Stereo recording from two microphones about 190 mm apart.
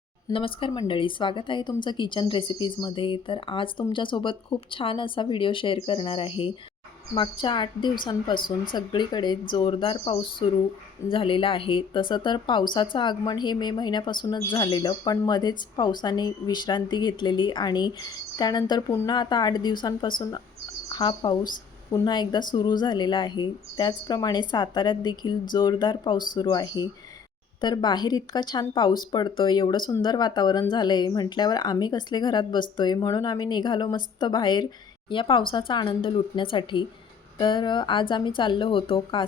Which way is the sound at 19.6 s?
25° left (ahead or behind).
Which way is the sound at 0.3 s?
25° left (ahead or behind).